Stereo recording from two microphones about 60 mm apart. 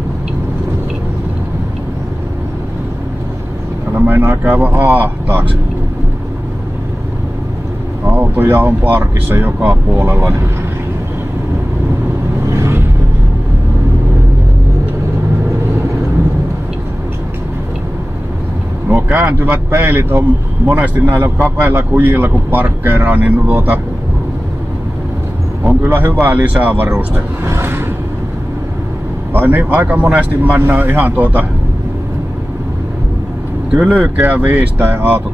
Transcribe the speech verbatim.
Täällä meinaa käydä ahtaaksi. Autoja on parkissa joka puolella. Niin nuo kääntyvät peilit on monesti näillä kapeilla kujilla kun parkkeeraa, niin tuota, on kyllä hyvä lisävaruste. Aika monesti mennään ihan tuota kylkeä viistäen auto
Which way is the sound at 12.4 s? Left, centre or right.
Right.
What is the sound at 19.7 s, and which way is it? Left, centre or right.
Speech, right.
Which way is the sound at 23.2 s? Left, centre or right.
Right.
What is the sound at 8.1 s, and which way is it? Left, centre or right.
Speech, right.